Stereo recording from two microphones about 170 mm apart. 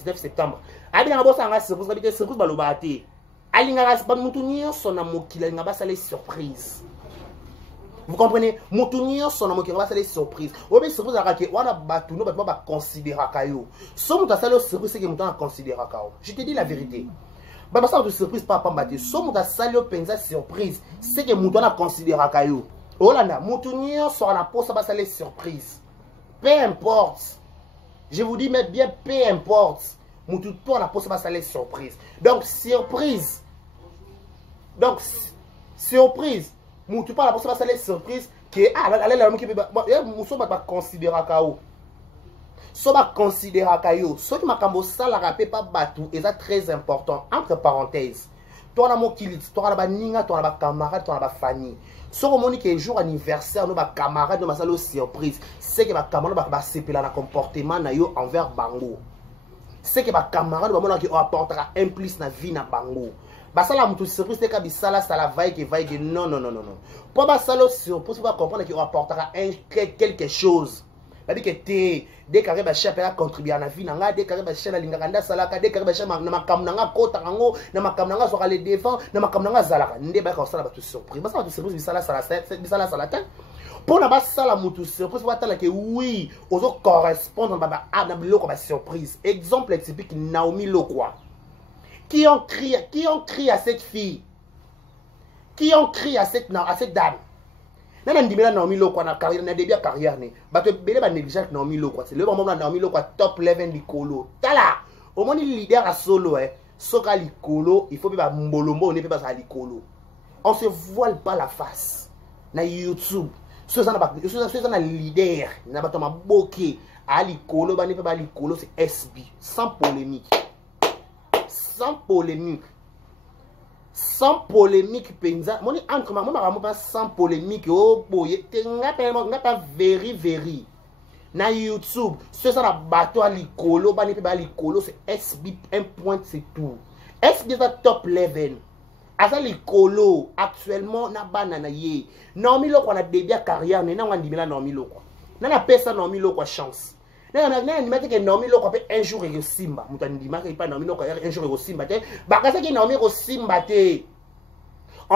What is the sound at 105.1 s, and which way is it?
Speech, 5° right (ahead or behind).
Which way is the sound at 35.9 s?
5° left (ahead or behind).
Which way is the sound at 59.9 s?
5° right (ahead or behind).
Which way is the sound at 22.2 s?
5° right (ahead or behind).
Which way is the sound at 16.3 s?
Centre (ahead or behind).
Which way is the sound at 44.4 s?
5° right (ahead or behind).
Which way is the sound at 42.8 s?
5° right (ahead or behind).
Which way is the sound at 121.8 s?
5° right (ahead or behind).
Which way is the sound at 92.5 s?
5° right (ahead or behind).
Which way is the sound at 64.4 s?
5° right (ahead or behind).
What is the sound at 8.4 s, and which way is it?
Speech, 5° right (ahead or behind).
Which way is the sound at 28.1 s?
5° right (ahead or behind).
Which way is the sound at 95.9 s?
5° right (ahead or behind).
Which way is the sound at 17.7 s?
5° right (ahead or behind).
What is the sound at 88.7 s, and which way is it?
Speech, centre (ahead or behind).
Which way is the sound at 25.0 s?
20° right (ahead or behind).